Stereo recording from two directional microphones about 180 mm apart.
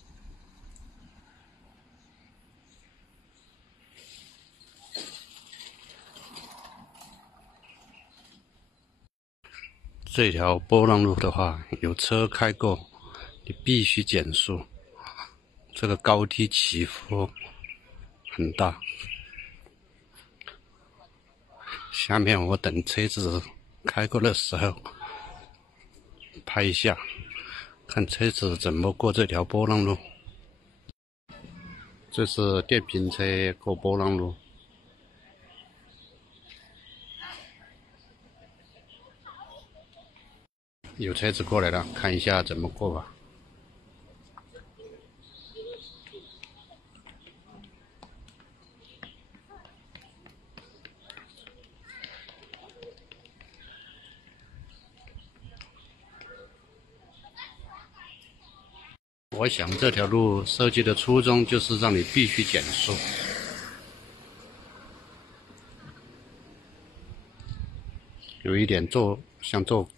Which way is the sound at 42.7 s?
10° left (ahead or behind).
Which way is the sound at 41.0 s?
Centre (ahead or behind).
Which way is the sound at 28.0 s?
Centre (ahead or behind).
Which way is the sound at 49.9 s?
25° right (ahead or behind).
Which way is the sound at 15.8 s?
5° right (ahead or behind).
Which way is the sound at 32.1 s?
Centre (ahead or behind).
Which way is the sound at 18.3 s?
Centre (ahead or behind).